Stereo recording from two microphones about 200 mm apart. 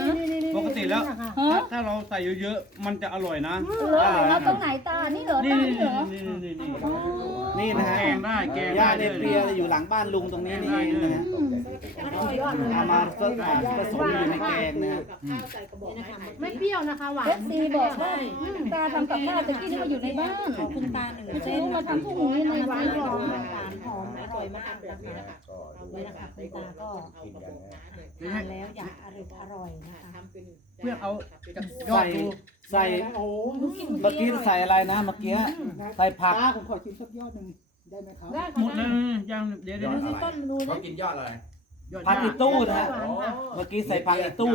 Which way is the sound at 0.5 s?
Centre (ahead or behind).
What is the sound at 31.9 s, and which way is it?
Speech, 40° left (ahead or behind).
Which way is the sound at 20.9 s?
35° left (ahead or behind).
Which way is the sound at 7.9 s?
Centre (ahead or behind).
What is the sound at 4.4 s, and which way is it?
A woman's voice, 20° right (ahead or behind).